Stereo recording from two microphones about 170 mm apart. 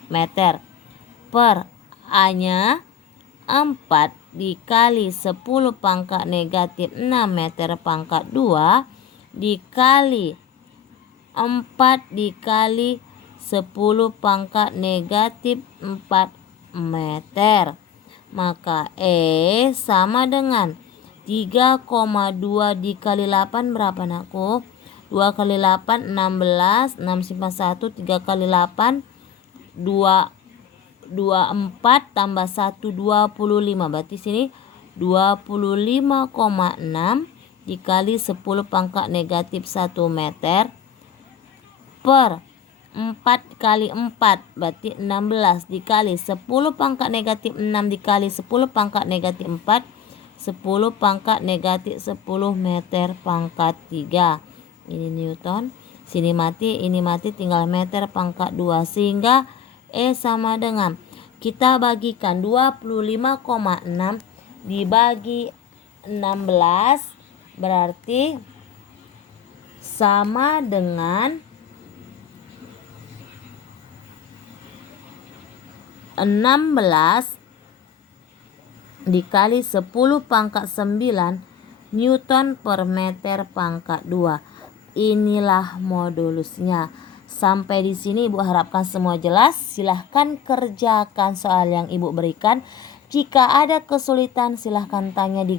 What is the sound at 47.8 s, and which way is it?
A woman's voice, 35° left (ahead or behind).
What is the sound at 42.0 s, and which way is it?
A woman's voice, 30° left (ahead or behind).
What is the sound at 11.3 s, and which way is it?
A woman's voice, 30° left (ahead or behind).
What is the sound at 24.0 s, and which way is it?
A woman's voice, 30° left (ahead or behind).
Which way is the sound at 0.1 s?
35° left (ahead or behind).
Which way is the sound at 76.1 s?
25° left (ahead or behind).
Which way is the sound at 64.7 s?
40° left (ahead or behind).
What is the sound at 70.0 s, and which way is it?
A woman's voice, 35° left (ahead or behind).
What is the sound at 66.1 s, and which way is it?
A woman's voice, 40° left (ahead or behind).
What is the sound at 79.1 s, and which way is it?
A woman's voice, 25° left (ahead or behind).